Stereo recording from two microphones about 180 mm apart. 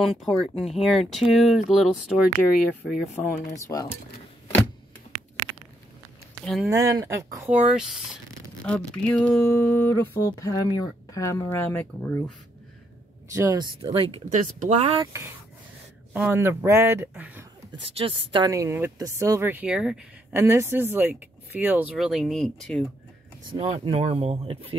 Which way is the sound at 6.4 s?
Centre (ahead or behind).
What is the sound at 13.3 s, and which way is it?
Speech, 20° right (ahead or behind).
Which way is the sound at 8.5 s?
5° left (ahead or behind).